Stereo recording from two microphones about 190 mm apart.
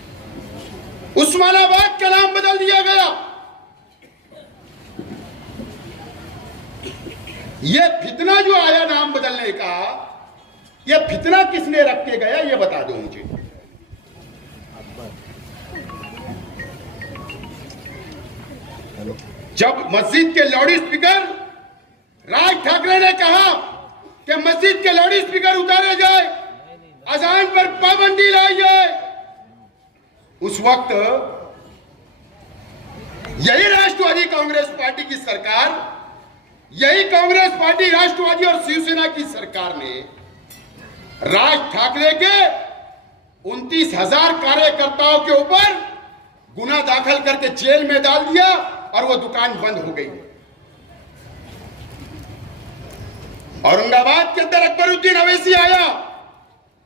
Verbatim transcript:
उस्मानाबाद का नाम बदल दिया गया। ये फितना जो आया नाम बदलने का, ये फितना किसने रख के गया, ये बता दो मुझे। जब मस्जिद के लाउड स्पीकर राज ठाकरे ने कहा कि मस्जिद के लाउड स्पीकर उतारे जाए, अजान पर पाबंदी लाई जाए, उस वक्त यही राष्ट्रवादी कांग्रेस पार्टी की सरकार, यही कांग्रेस पार्टी, राष्ट्रवादी और शिवसेना की सरकार ने राज ठाकरे के उनतीस हजार कार्यकर्ताओं के ऊपर गुना दाखिल करके जेल में डाल दिया और वो दुकान बंद हो गई। औरंगाबाद के अंदर अकबरुद्दीन अवैसी आया,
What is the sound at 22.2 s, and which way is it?
A man's voice, 60° right (ahead or behind).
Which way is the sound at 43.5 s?
60° right (ahead or behind).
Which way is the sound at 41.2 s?
65° right (ahead or behind).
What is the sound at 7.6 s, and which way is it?
A man's voice, 60° right (ahead or behind).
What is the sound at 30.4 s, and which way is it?
A man's voice, 65° right (ahead or behind).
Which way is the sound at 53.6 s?
65° right (ahead or behind).